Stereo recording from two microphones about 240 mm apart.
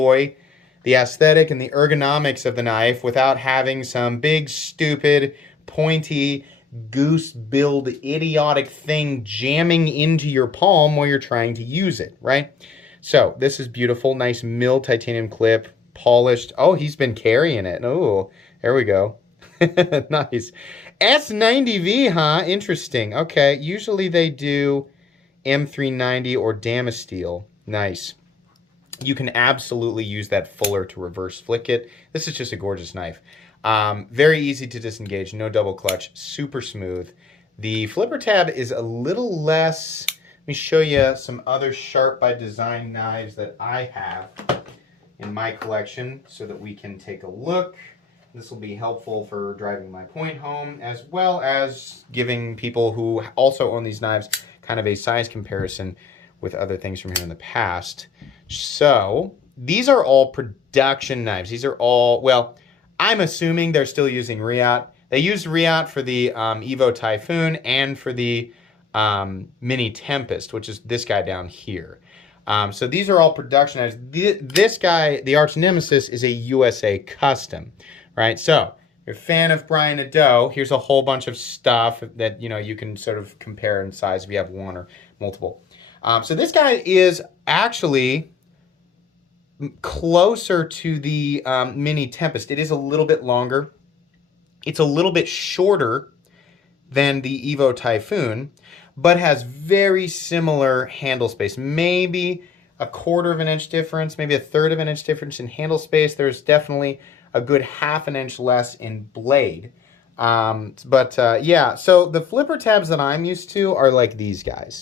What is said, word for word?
enjoy the aesthetic and the ergonomics of the knife without having some big, stupid, pointy, goose-billed, idiotic thing jamming into your palm while you're trying to use it, right? So this is beautiful, nice milled titanium clip, polished. Oh, he's been carrying it. Oh, there we go. Nice. S ninety V, huh? Interesting. Okay, usually they do M three ninety or Damasteel. Nice. You can absolutely use that fuller to reverse flick it. This is just a gorgeous knife. Um, very easy to disengage, no double clutch, super smooth. The flipper tab is a little less. Let me show you some other Sharp by Design knives that I have in my collection so that we can take a look. This will be helpful for driving my point home, as well as giving people who also own these knives kind of a size comparison with other things from here in the past. So these are all production knives. These are all, well, I'm assuming they're still using Riot. They used Riot for the um, Evo Typhoon and for the um, Mini Tempest, which is this guy down here. Um, so these are all production knives. This guy, the Arch Nemesis, is a U S A custom, right? So if you're a fan of Brian Nadeau, here's a whole bunch of stuff that, you know, you can sort of compare in size if you have one or multiple. Um, so this guy is actually closer to the um, Mini Tempest. It is a little bit longer. It's a little bit shorter than the Evo Typhoon, but has very similar handle space. Maybe a quarter of an inch difference, maybe a third of an inch difference in handle space. There's definitely a good half an inch less in blade. Um, but uh, yeah, so the flipper tabs that I'm used to are like these guys.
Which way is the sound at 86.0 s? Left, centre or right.
Centre.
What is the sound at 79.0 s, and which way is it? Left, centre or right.
Speech, centre.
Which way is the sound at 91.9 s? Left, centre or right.
Centre.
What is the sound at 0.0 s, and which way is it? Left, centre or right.
Speech, centre.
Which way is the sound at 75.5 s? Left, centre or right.
Centre.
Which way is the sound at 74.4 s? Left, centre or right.
Centre.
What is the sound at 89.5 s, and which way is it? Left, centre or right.
Speech, centre.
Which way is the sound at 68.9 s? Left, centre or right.
Centre.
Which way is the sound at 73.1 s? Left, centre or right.
Centre.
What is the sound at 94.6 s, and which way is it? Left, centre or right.
Speech, centre.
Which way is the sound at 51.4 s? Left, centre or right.
Centre.